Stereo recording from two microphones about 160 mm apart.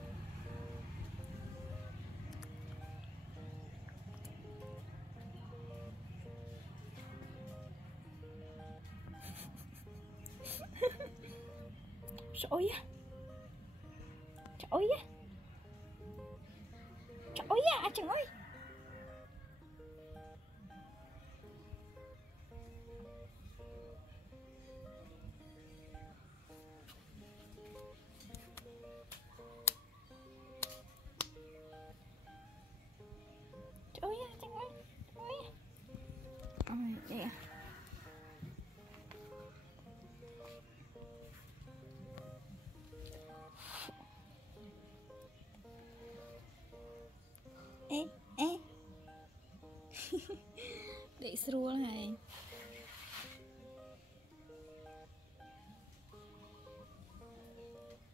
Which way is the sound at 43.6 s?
10° right (ahead or behind).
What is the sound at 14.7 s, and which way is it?
Music, 10° right (ahead or behind).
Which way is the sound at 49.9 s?
15° right (ahead or behind).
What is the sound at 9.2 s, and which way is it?
Vehicle, 10° right (ahead or behind).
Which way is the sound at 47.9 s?
15° right (ahead or behind).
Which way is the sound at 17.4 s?
5° right (ahead or behind).